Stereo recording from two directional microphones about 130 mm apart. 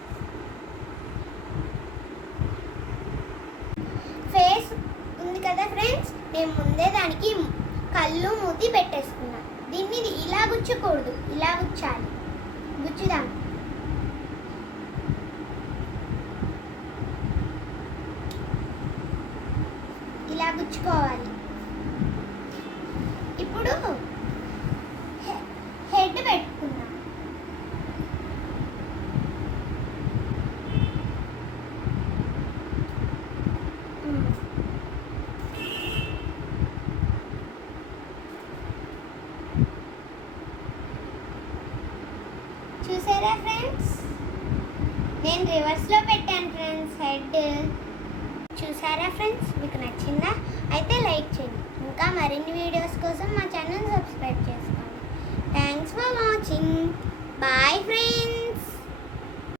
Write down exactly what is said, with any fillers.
Face ఉంది కదా friends, నేను ముందే దానికి కళ్ళు మూతి పెట్టేసుకున్నాను. దీన్ని ఇలా గుచ్చకూడదు, ఇలా గుచ్చాలి. గుచ్చుదాం. ఇలా గుచ్చుకోవాలి. ఇప్పుడు హెడ్ పెట్టుకుందాం. చూసారా ఫ్రెండ్స్, నేను రివర్స్లో పెట్టాను ఫ్రెండ్స్ హెడ్. చూసారా ఫ్రెండ్స్, మీకు నచ్చిందా? అయితే లైక్ చేయండి. ఇంకా మరిన్ని వీడియోస్ కోసం మా ఛానల్ సబ్స్క్రైబ్ చేసుకోండి. Thanks for watching. Bye friends.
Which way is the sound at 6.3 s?
Centre (ahead or behind).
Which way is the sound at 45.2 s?
15° right (ahead or behind).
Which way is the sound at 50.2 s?
Centre (ahead or behind).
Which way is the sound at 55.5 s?
Centre (ahead or behind).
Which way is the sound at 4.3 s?
10° right (ahead or behind).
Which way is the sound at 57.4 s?
Centre (ahead or behind).